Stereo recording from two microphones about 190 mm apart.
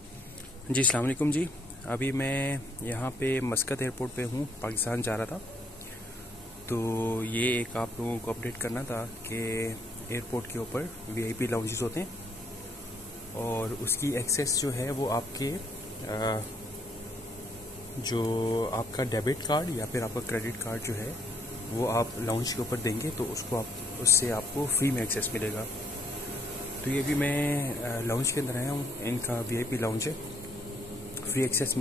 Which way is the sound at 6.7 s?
15° left (ahead or behind).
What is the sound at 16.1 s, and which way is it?
Speech, 20° left (ahead or behind).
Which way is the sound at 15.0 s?
20° left (ahead or behind).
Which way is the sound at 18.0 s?
25° left (ahead or behind).